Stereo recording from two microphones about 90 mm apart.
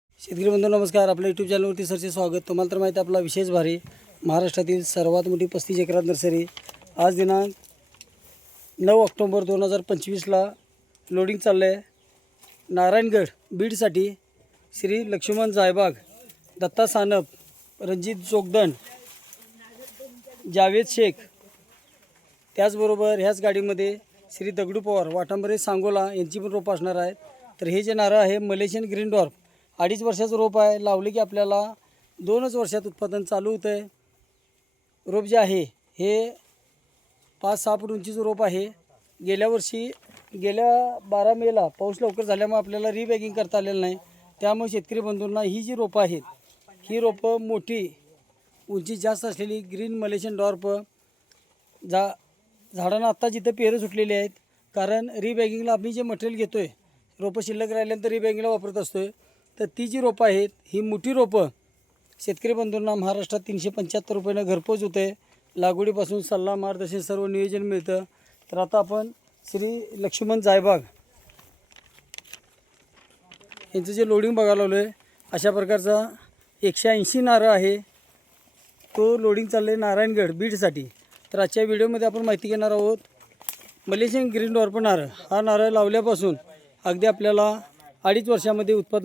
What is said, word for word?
शेतकरी बंधू नमस्कार. आपल्या यूट्यूब चॅनलवरती सरचे स्वागत. तुम्हाला तर माहिती आपला विशेष भारी महाराष्ट्रातील सर्वात मोठी पस्तीस एकरात नर्सरी आज दिनांक नऊ ऑक्टोबर दोन हजार पंचवीसला लोडिंग चाललं आहे. नारायणगड बीडसाठी श्री लक्ष्मण जायबाग, दत्ता सानप, रणजित जोगदंड, जावेद शेख, त्याचबरोबर ह्याच गाडीमध्ये श्री दगडू पवार वाटांबरे सांगोला यांची पण रोपं असणार आहेत. तर हे जे नारळ आहे मलेशियन ग्रीन डॉर्फ अडीच वर्षाचं रोप आहे. लावले की आपल्याला दोनच वर्षात उत्पादन चालू होतं आहे. रोप जे आहे हे पाच सहा फूट उंचीचं रोप आहे. गेल्या वर्षी गेल्या बारा मेला पाऊस लवकर झाल्यामुळे आपल्याला रिबॅगिंग करता आलेलं नाही. त्यामुळे शेतकरी बंधूंना ही जी रोपं आहेत ही रोपं मोठी उंची जास्त असलेली ग्रीन मलेशियन डॉर्फ जा झाडांना आत्ता जिथं पेरं सुटलेली आहेत. कारण रिबॅगिंगला आम्ही जे मटेरियल घेतो आहे रोपं शिल्लक राहिल्यानंतर रिबॅगिंगला वापरत असतो आहे. तर ती जी रोपं आहेत ही मोठी रोपं शेतकरी बंधूंना महाराष्ट्रात तीनशे पंच्याहत्तर रुपयानं घरपोच होते. लागवडीपासून सल्ला मार्गदर्शन सर्व नियोजन मिळतं. तर आता आपण श्री लक्ष्मण जायबाग यांचं जे लोडिंग बघायला लावलं आहे अशा प्रकारचा एकशे ऐंशी नारळ आहे. तो लोडिंग चाललं आहे नारायणगड बीडसाठी. तर आजच्या व्हिडिओमध्ये आपण माहिती घेणार आहोत मलेशियन ग्रीन डॉर्फ नारळ. हा नारळ लावल्यापासून अगदी आपल्याला अडीच वर्षामध्ये उत्पादन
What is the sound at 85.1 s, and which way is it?
Speech, centre (ahead or behind).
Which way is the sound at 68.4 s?
20° left (ahead or behind).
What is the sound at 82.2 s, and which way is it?
Speech, centre (ahead or behind).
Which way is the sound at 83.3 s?
20° right (ahead or behind).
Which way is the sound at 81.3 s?
10° left (ahead or behind).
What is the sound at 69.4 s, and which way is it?
Speech, 40° left (ahead or behind).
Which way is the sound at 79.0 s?
35° left (ahead or behind).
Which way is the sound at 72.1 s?
50° left (ahead or behind).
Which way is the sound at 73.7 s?
5° left (ahead or behind).